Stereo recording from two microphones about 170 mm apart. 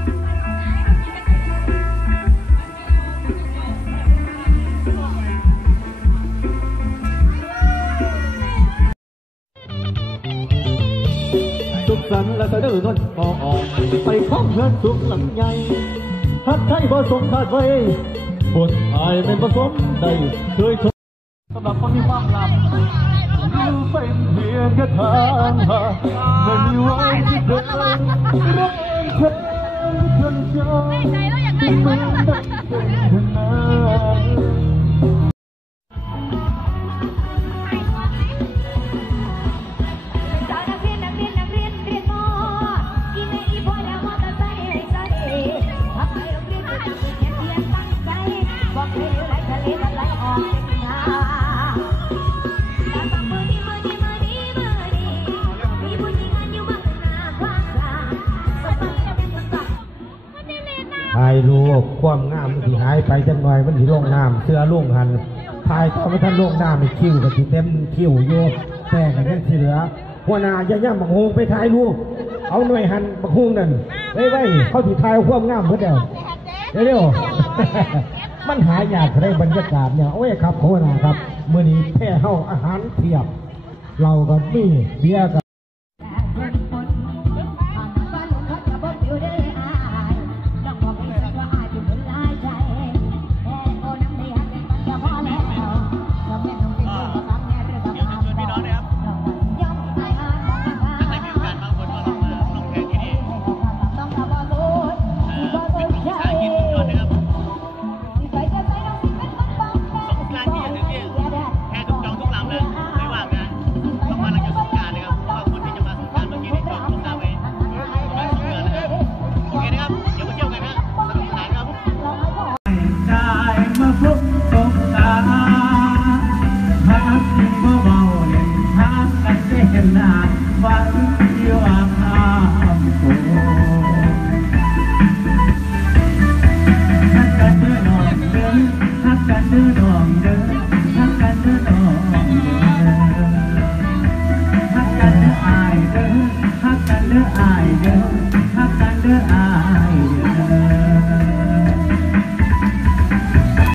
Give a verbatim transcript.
สุขสันต์และก็เดินนวลพอออกไปคล้องเงินสุขลำใหญ่ฮักไทยผสมขาดไว้บนไทยเป็นผสมได้เคยชมสำหรับคนมีความลับคือเป็นเพียงแค่ทางหาไม่มีวันที่เดินรักเธอคนเดียวที่มันได้เป็นนานถ่ายรูปความงามมันสิหายไปจังหน่อยมันสิลงน้ำเสื้อลุ่งหันถ่ายตอนไม่ทันลงน้ำไม่คิ้วกับสิเต็มคิ้วโยแต่กันยังที่เหลือหัวหน้าย่าย่ำบังฮงไปถ่ายรูปเอาหน่วยหันบังฮงนั่นไว้ไว้เขาสิถ่ายความงามเพื่อเดียวเร็วๆมันหายอยากได้บรรยากาศเนี่ยโอ้ยครับหัวหน้าครับเมื่อนี้แพ่เฮาอาหารเพียบเราก็มีเบียร์กัน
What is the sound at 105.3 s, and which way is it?
Music, centre (ahead or behind).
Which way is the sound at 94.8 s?
25° left (ahead or behind).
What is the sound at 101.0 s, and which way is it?
Music, 5° right (ahead or behind).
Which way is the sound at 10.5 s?
5° left (ahead or behind).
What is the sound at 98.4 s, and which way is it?
Music, 10° right (ahead or behind).